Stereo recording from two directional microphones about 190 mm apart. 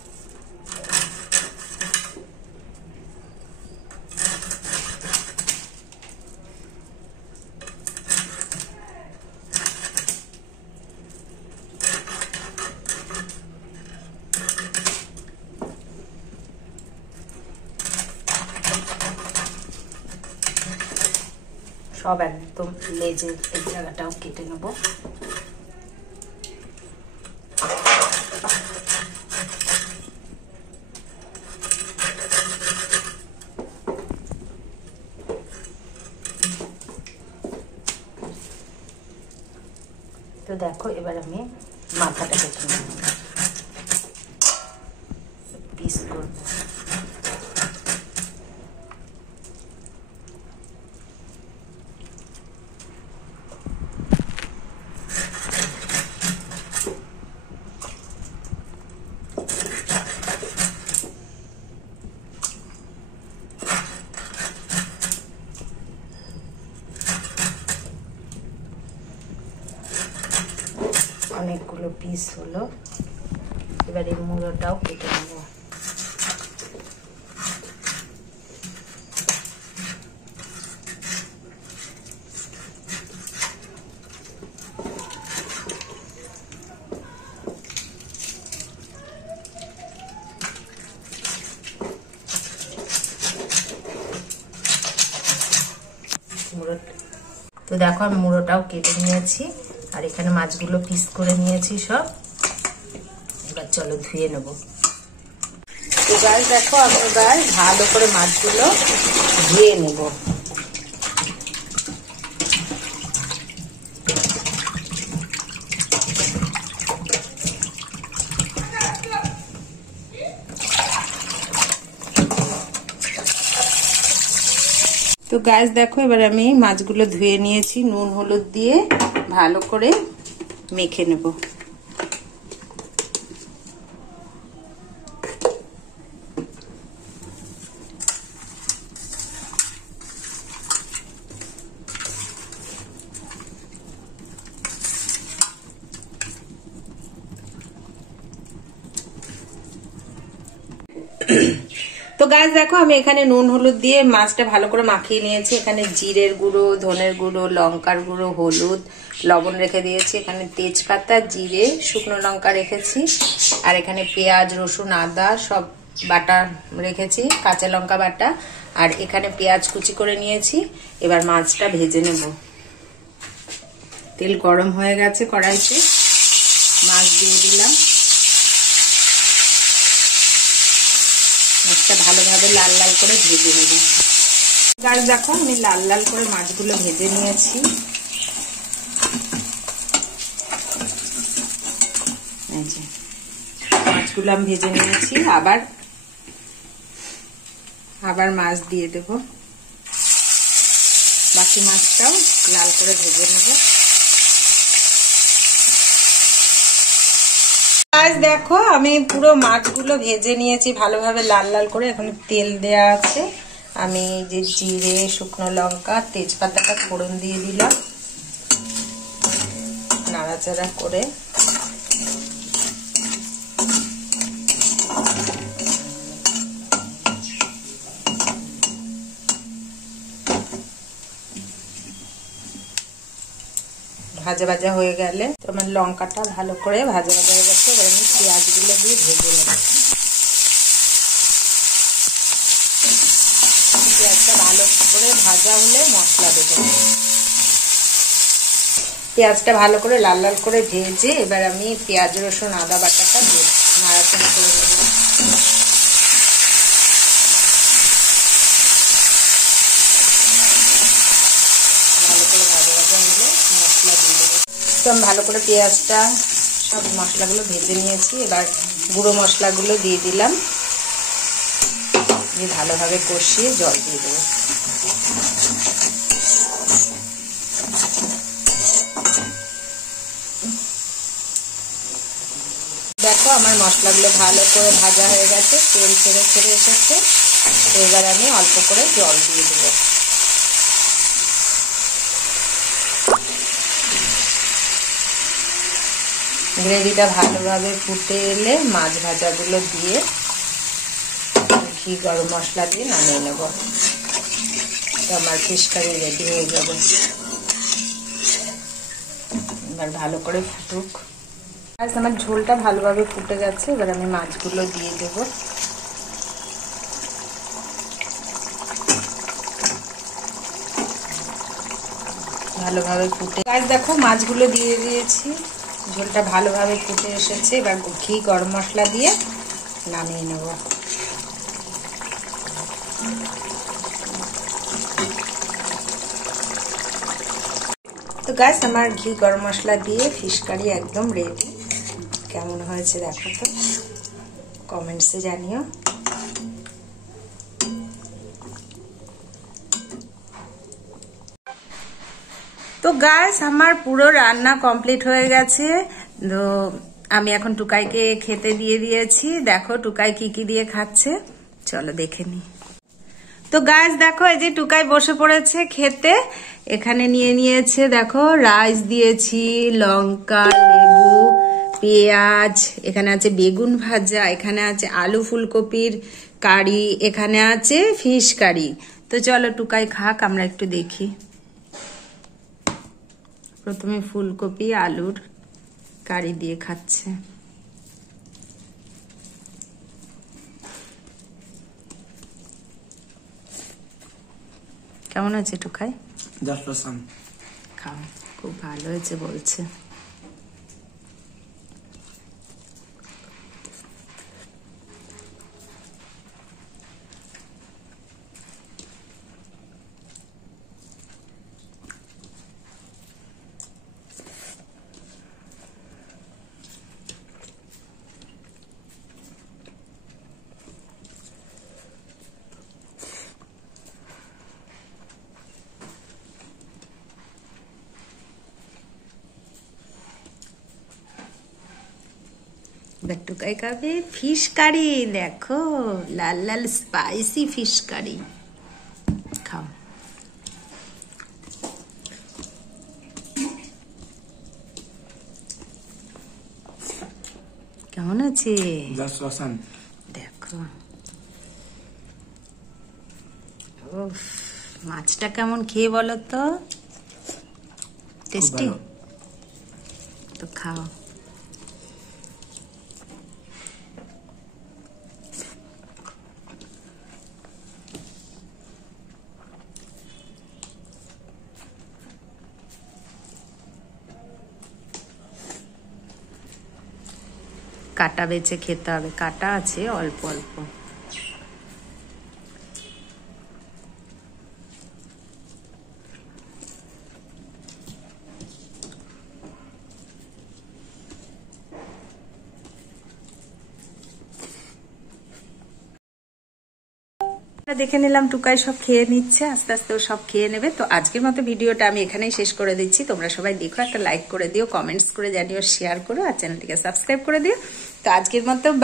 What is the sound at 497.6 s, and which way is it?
A woman's voice, 10° left (ahead or behind).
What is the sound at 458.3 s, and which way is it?
A woman's voice, centre (ahead or behind).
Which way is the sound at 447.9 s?
5° left (ahead or behind).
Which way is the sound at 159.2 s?
20° right (ahead or behind).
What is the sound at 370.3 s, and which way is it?
Speech, 5° left (ahead or behind).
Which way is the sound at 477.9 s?
5° left (ahead or behind).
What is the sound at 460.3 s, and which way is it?
Squish, centre (ahead or behind).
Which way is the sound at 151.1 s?
35° right (ahead or behind).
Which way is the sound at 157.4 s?
15° right (ahead or behind).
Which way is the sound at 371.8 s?
5° left (ahead or behind).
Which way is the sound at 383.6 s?
10° left (ahead or behind).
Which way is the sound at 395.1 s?
5° left (ahead or behind).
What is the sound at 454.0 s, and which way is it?
Speech, 5° right (ahead or behind).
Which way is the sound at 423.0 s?
10° left (ahead or behind).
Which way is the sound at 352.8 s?
10° left (ahead or behind).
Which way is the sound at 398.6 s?
Centre (ahead or behind).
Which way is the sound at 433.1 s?
5° left (ahead or behind).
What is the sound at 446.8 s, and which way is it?
Dog, 10° left (ahead or behind).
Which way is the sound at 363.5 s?
5° left (ahead or behind).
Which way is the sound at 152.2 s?
35° right (ahead or behind).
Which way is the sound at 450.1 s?
Centre (ahead or behind).